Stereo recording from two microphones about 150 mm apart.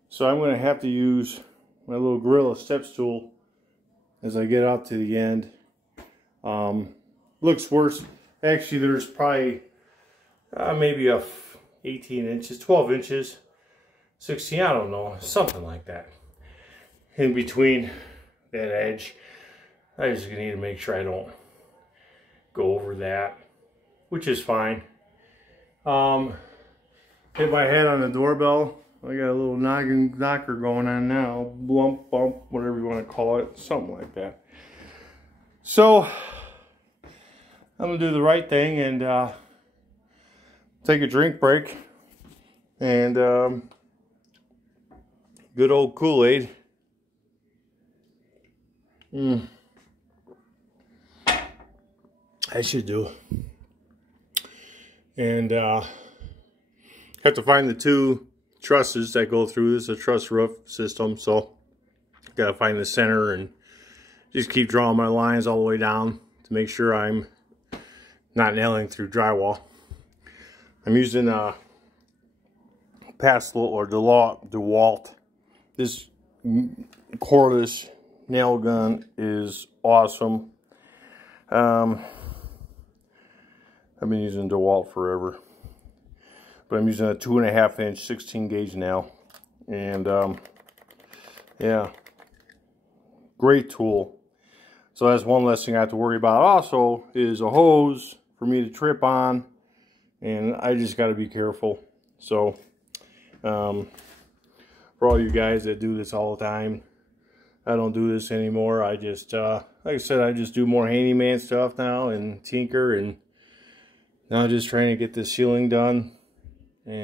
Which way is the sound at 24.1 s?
5° right (ahead or behind).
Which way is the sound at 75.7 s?
35° right (ahead or behind).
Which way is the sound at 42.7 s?
30° right (ahead or behind).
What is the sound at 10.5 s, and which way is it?
Speech, centre (ahead or behind).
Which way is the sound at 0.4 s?
45° right (ahead or behind).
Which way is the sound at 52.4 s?
25° right (ahead or behind).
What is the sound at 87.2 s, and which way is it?
Speech, 5° right (ahead or behind).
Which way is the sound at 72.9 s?
25° right (ahead or behind).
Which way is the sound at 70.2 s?
25° right (ahead or behind).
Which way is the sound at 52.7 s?
45° right (ahead or behind).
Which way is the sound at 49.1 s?
25° right (ahead or behind).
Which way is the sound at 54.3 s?
55° right (ahead or behind).